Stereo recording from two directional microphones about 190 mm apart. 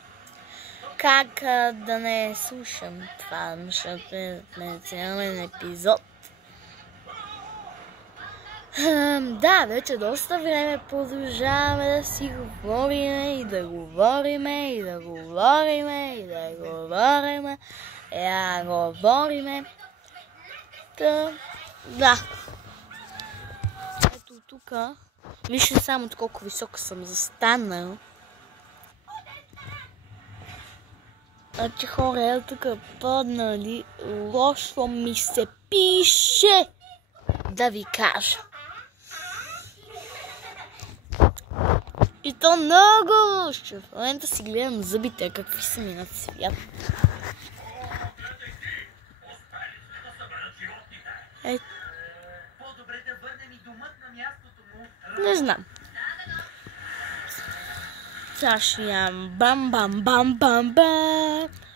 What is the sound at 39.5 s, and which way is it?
Chuckle, 15° right (ahead or behind).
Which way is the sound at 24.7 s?
75° right (ahead or behind).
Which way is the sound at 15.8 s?
10° right (ahead or behind).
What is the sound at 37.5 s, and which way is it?
Speech, centre (ahead or behind).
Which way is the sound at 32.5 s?
30° right (ahead or behind).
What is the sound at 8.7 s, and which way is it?
A woman's voice, 10° right (ahead or behind).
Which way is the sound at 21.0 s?
10° right (ahead or behind).